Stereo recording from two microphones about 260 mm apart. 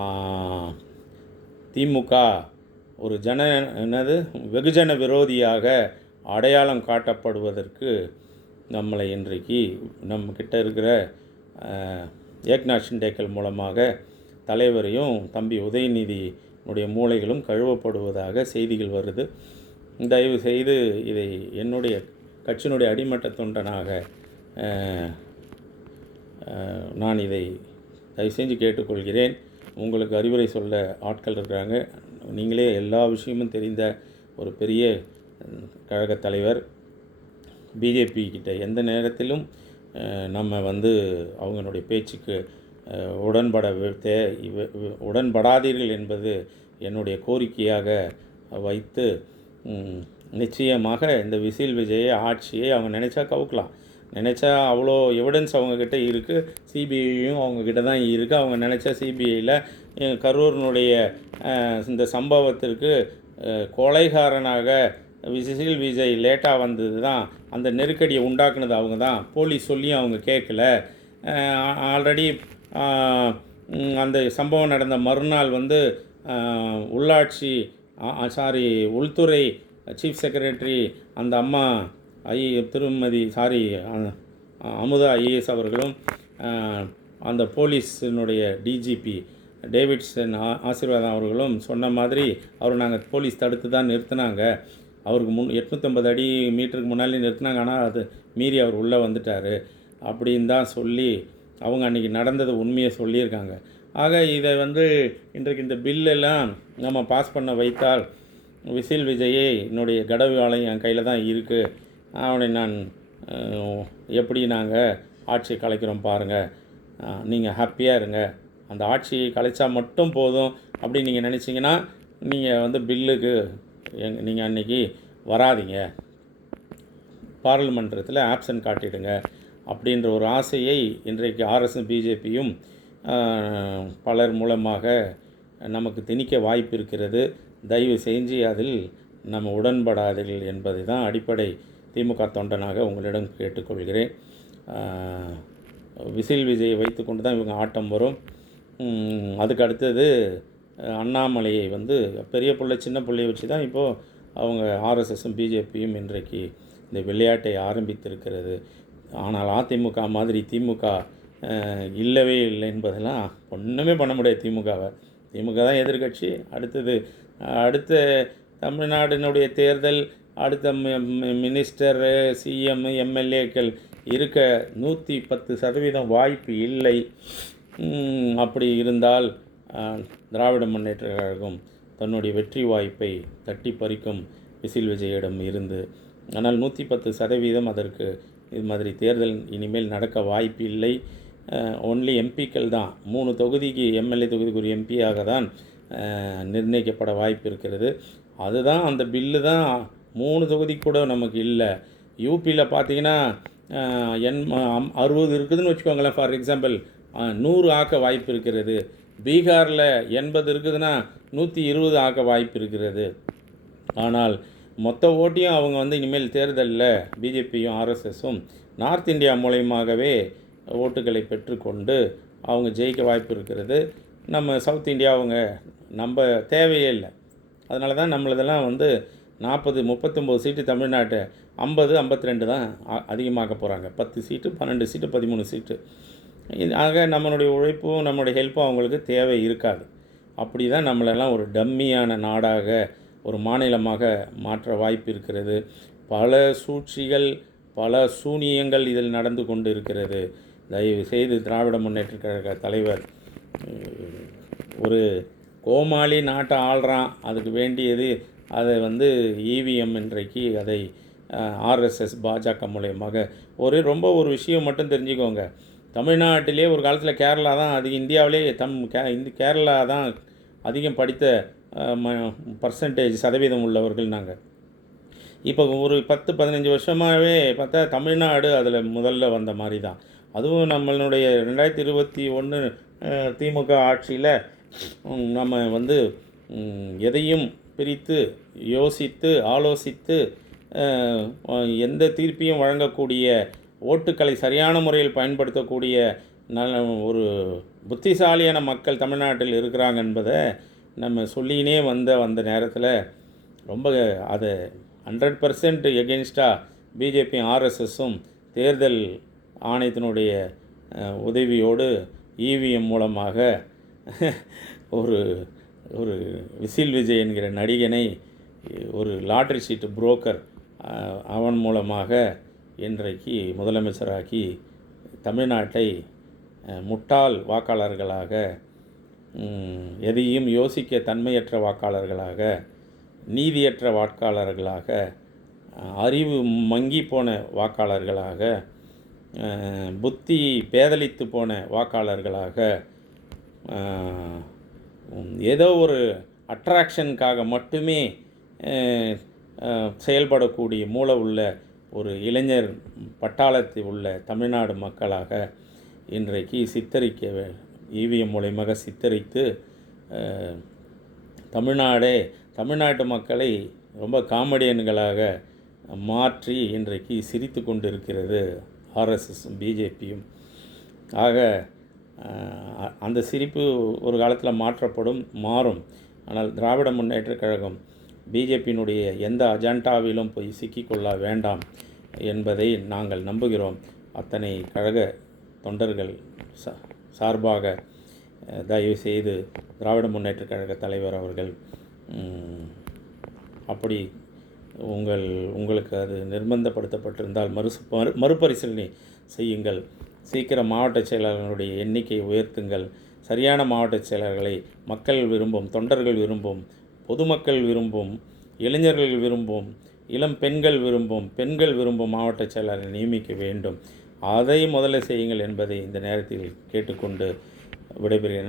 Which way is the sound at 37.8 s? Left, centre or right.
Left.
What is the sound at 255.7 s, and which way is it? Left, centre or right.
Speech, centre.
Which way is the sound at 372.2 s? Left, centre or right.
Left.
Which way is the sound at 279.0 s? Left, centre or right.
Left.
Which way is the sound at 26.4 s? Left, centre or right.
Left.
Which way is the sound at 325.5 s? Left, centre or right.
Left.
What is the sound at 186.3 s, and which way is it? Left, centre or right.
Speech, centre.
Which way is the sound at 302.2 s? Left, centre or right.
Left.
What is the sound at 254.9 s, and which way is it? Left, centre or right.
Speech, centre.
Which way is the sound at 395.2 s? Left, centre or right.
Left.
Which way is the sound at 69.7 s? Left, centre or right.
Centre.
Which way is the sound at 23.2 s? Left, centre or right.
Left.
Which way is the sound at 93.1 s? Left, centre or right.
Centre.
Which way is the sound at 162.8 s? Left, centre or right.
Centre.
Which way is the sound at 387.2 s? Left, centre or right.
Left.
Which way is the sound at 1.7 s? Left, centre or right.
Centre.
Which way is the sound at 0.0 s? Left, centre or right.
Centre.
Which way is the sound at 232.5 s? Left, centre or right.
Left.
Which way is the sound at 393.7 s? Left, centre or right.
Left.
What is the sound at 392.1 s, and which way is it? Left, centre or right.
Dog, left.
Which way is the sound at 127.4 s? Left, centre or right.
Centre.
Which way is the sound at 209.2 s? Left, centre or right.
Left.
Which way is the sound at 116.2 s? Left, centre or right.
Centre.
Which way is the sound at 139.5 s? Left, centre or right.
Centre.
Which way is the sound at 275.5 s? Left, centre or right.
Centre.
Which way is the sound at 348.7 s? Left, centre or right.
Left.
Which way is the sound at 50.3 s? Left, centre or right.
Left.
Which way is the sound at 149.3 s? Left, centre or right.
Centre.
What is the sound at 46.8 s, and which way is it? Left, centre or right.
Speech, left.